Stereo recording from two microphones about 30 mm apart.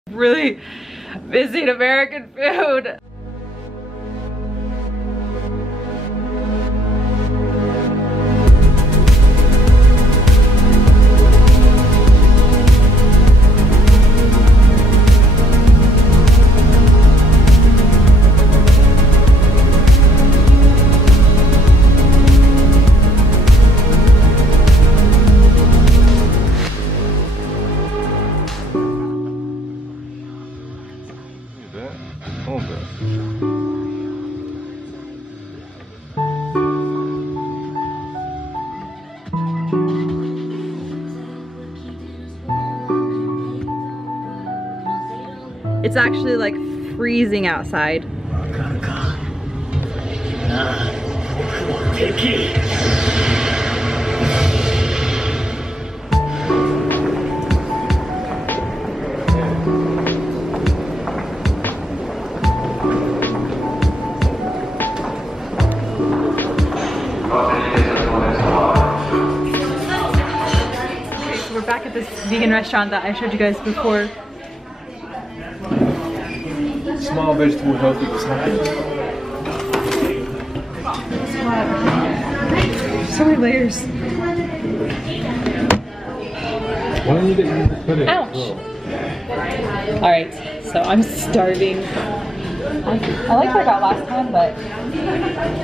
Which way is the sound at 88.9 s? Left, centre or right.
Centre.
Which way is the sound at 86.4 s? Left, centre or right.
Centre.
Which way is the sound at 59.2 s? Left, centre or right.
Centre.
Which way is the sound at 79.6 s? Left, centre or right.
Centre.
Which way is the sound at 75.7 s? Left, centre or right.
Centre.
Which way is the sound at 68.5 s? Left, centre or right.
Centre.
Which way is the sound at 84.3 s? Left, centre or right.
Centre.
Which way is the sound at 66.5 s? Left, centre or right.
Centre.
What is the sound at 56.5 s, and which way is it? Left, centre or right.
Music, centre.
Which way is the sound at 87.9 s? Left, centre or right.
Centre.